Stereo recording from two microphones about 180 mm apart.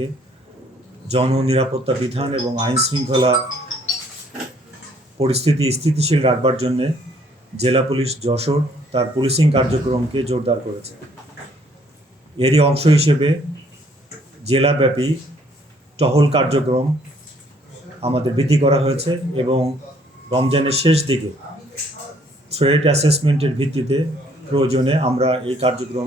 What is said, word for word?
জননিরাপত্তা বিধান এবং আইন শৃঙ্খলা পরিস্থিতি স্থিতিশীল রাখবার জন্যে জেলা পুলিশ যশোর তার পুলিশিং কার্যক্রমকে জোরদার করেছে। এরই অংশ হিসেবে জেলাব্যাপী টহল কার্যক্রম আমাদের বৃদ্ধি করা হয়েছে এবং রমজানের শেষ দিকে থ্রেট অ্যাসেসমেন্টের ভিত্তিতে প্রয়োজনে আমরা এই কার্যক্রম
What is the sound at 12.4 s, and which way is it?
Speech, 35° right (ahead or behind).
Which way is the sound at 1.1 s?
35° right (ahead or behind).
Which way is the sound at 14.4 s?
35° right (ahead or behind).